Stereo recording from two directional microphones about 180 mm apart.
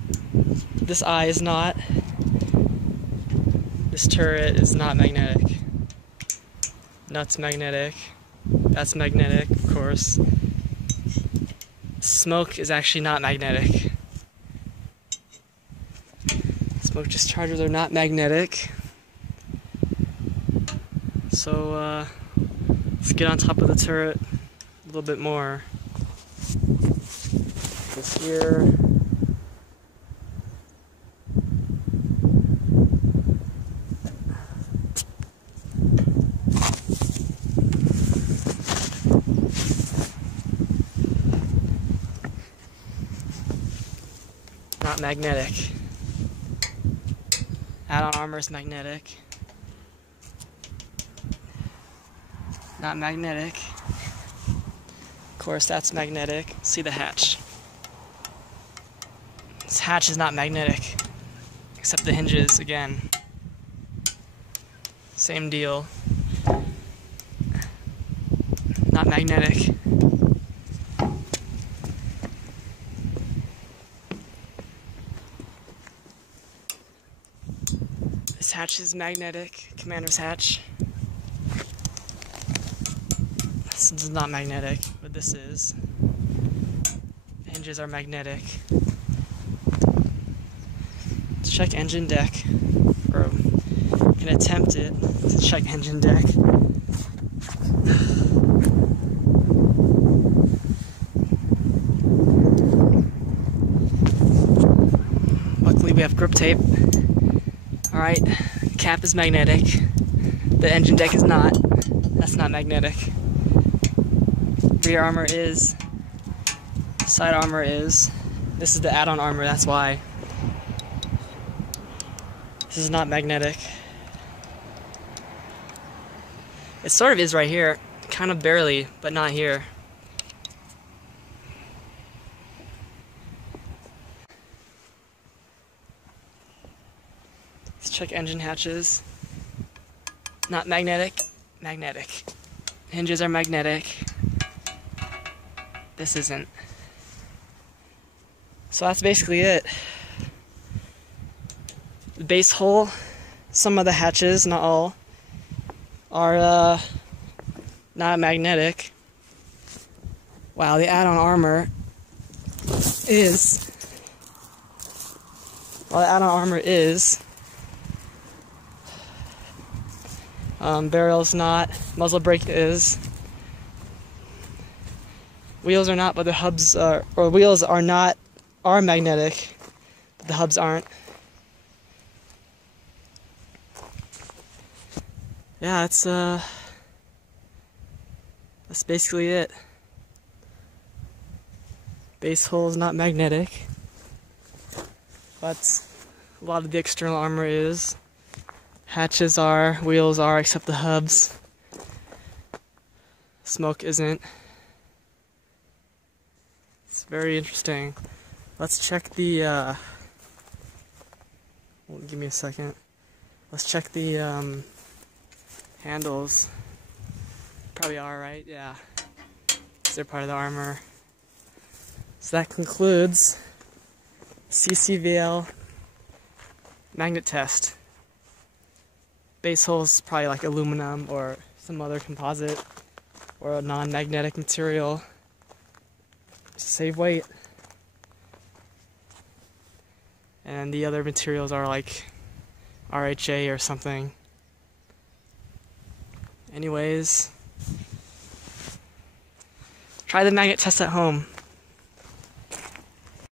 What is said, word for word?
This eye is not. This turret is not magnetic. Nut's magnetic. That's magnetic, of course. Smoke is actually not magnetic. Smoke dischargers are not magnetic. So, uh, let's get on top of the turret a little bit more. This here. Not magnetic. Add-on armor is magnetic. Not magnetic. Of course, that's magnetic. See the hatch. This hatch is not magnetic, except the hinges again. Same deal. Not magnetic. This hatch is magnetic, commander's hatch. This is not magnetic, but this is. The hinges are magnetic. Let's check engine deck, or we can attempt it to check engine deck. Luckily we have grip tape. Alright, cap is magnetic. The engine deck is not. That's not magnetic. Rear armor is. Side armor is. This is the add-on armor, that's why. This is not magnetic. It sort of is right here. Kind of barely, but not here. Let's check engine hatches. Not magnetic. Magnetic. Hinges are magnetic. This isn't. So that's basically it. The base hull, some of the hatches, not all, are uh, not magnetic. Wow, the add-on armor is. Well, the add-on armor is. Um, barrel's not. Muzzle brake is. Wheels are not, but the hubs are, or wheels are not, are magnetic, but the hubs aren't. Yeah, that's uh, that's basically it. Base hull is not magnetic, but a lot of the external armor is. Hatches are, wheels are, except the hubs. Smoke isn't. It's very interesting. Let's check the, uh, well, give me a second. Let's check the, um, handles. Probably are, right? Yeah. They're part of the armor. So that concludes C C V L magnet test. Base hull is probably like aluminum or some other composite or a non-magnetic material to save weight. And the other materials are like R H A or something. Anyways, try the magnet test at home.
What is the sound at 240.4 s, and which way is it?
Speech, 5° right (ahead or behind).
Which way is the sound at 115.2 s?
10° right (ahead or behind).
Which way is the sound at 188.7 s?
5° left (ahead or behind).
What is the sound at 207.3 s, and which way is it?
Speech, 10° right (ahead or behind).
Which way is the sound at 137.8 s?
10° right (ahead or behind).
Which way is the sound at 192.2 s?
5° right (ahead or behind).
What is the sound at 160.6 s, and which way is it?
Speech, 45° left (ahead or behind).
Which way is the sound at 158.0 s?
10° right (ahead or behind).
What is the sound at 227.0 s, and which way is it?
Speech, 5° right (ahead or behind).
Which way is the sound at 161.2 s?
40° left (ahead or behind).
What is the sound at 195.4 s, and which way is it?
Speech, 15° right (ahead or behind).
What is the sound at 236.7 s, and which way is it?
Speech, 15° left (ahead or behind).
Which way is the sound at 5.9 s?
20° right (ahead or behind).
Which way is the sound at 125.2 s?
25° right (ahead or behind).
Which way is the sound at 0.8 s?
Centre (ahead or behind).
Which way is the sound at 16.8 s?
10° right (ahead or behind).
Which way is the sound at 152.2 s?
5° right (ahead or behind).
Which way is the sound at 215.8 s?
15° right (ahead or behind).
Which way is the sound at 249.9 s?
5° right (ahead or behind).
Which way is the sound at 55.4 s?
25° right (ahead or behind).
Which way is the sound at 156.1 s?
25° right (ahead or behind).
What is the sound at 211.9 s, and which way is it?
Speech, 20° right (ahead or behind).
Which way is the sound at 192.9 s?
30° right (ahead or behind).